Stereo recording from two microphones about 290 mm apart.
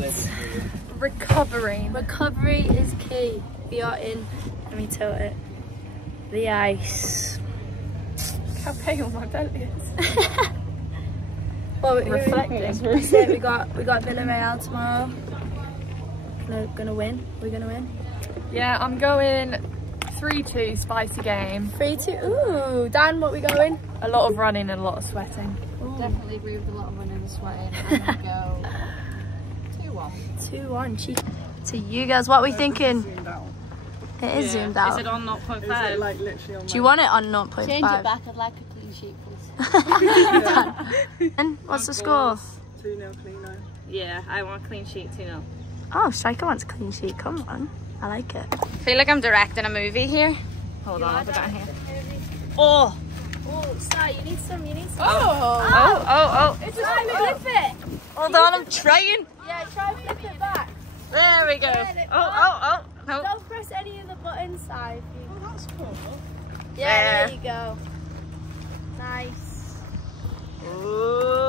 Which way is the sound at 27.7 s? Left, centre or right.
Centre.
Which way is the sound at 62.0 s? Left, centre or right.
Right.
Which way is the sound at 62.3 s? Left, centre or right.
Centre.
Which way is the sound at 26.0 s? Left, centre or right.
Centre.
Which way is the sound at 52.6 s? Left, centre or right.
Left.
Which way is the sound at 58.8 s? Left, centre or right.
Left.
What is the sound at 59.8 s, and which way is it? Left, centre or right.
Vehicle, centre.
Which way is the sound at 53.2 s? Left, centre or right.
Left.